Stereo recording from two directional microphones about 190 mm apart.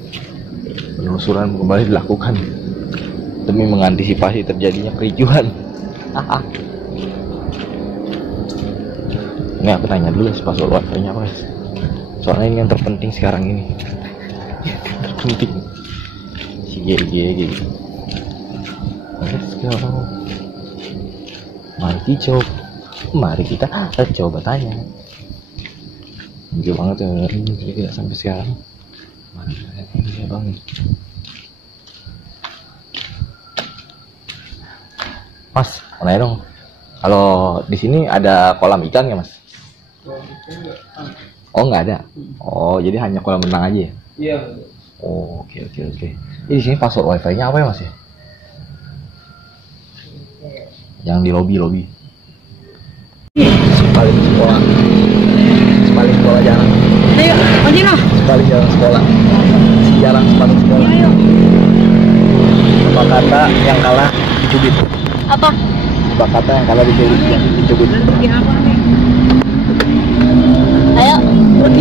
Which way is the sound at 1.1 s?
5° left (ahead or behind).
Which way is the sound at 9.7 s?
10° left (ahead or behind).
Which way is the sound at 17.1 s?
15° left (ahead or behind).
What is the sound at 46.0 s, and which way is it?
Speech, 15° left (ahead or behind).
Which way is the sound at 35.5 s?
15° left (ahead or behind).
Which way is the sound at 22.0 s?
15° left (ahead or behind).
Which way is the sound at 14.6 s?
15° left (ahead or behind).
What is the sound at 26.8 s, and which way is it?
Speech, 20° left (ahead or behind).